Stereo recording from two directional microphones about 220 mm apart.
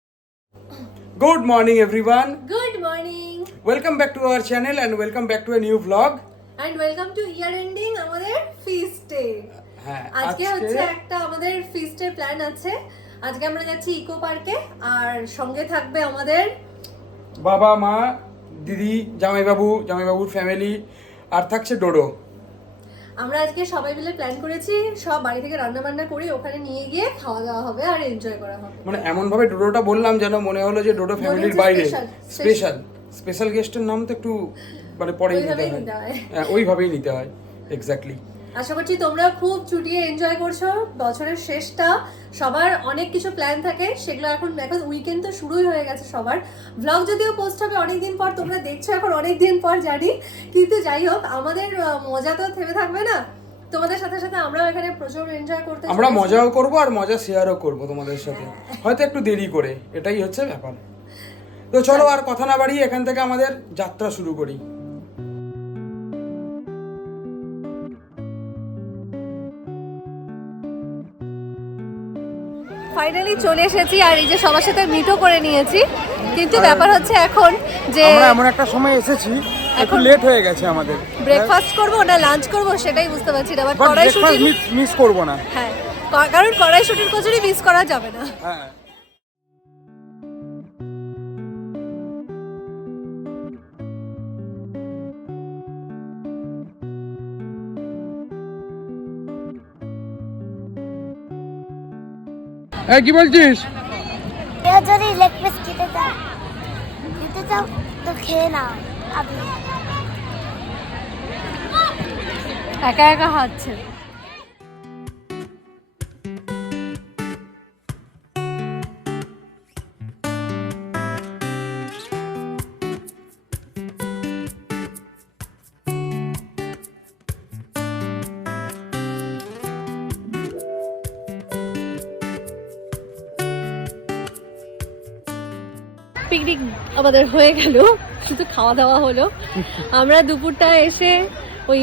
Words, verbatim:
Good morning everyone. Good morning. Welcome back to our channel and welcome back to a new vlog. And welcome to year ending আমাদের feast day. হ্যাঁ আজকে হচ্ছে একটা আমাদের feast day plan আছে। আজকে আমরা যাচ্ছি ইকো পার্কে আর সঙ্গে থাকবে আমাদের বাবা মা দিদি জামাই বাবু জামাই বাবুর ফ্যামিলি আর থাকছে ডোডো। আমরা আজকে সবাই মিলে প্ল্যান করেছি সব বাড়ি থেকে রান্না বান্না করে ওখানে নিয়ে গিয়ে খাওয়া দাওয়া হবে আর এনজয় করা হবে। মানে এমন ভাবে ডোডোটা বললাম যেন মনে হলো যে ডোডো ফ্যামিলির বাইরে স্পেশাল স্পেশাল গেস্টের নাম তো একটু মানে পরেই নিতে হয়। হ্যাঁ ওইভাবেই নিতে হয় এক্স্যাক্টলি। আশা করছি তোমরা খুব ছুটিয়ে এনজয় করছো। বছরের শেষটা সবার অনেক কিছু প্ল্যান থাকে, সেগুলো এখন এখন উইকেন্ড তো শুরুই হয়ে গেছে সবার। ব্লগ যদিও পোস্ট হবে অনেকদিন পর, তোমরা দেখছো এখন অনেকদিন পর জানি, কিন্তু যাই হোক আমাদের মজা তো থেমে থাকবে না। তোমাদের সাথে সাথে আমরাও এখানে প্রচুর এনজয় করতে আমরা মজাও করব আর মজা শেয়ারও করব তোমাদের সাথে, হয়তো একটু দেরি করে, এটাই হচ্ছে ব্যাপার। তো চলো আর কথা না বাড়িয়ে এখান থেকে আমাদের যাত্রা শুরু করি। ফাইনালি চলে এসেছি আর এই যে সবার সাথে মিটও করে নিয়েছি, কিন্তু ব্যাপার হচ্ছে এখন যে আমরা এমন একটা সময় এসেছি একটু লেট হয়ে গেছে আমাদের। ব্রেকফাস্ট করব না লাঞ্চ করব সেটাই বুঝতে পারছি না, বাট কড়াইশুঁটি মিস করব না। হ্যাঁ কারণ কড়াইশুঁটির কচুরি মিস করা যাবে না। হ্যাঁ এই কি বলছিস? এ যদি লেগ পিস খেতে দাও খেতে দাও তো খেয়ে নাও। আপনি একা একা খাচ্ছে। পিকনিক আমাদের হয়ে গেল, কিন্তু খাওয়া দাওয়া হলো। আমরা দুপুরটা এসে ওই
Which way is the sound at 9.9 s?
Centre (ahead or behind).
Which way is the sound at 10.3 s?
20° right (ahead or behind).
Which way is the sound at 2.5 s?
20° right (ahead or behind).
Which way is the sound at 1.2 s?
Centre (ahead or behind).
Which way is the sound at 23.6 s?
20° right (ahead or behind).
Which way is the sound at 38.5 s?
20° right (ahead or behind).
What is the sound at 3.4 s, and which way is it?
Speech, centre (ahead or behind).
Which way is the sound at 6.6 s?
20° right (ahead or behind).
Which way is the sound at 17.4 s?
5° right (ahead or behind).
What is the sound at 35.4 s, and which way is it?
A woman's voice, 15° right (ahead or behind).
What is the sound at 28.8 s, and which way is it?
Speech, 5° right (ahead or behind).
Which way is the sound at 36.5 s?
5° right (ahead or behind).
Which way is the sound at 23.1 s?
20° right (ahead or behind).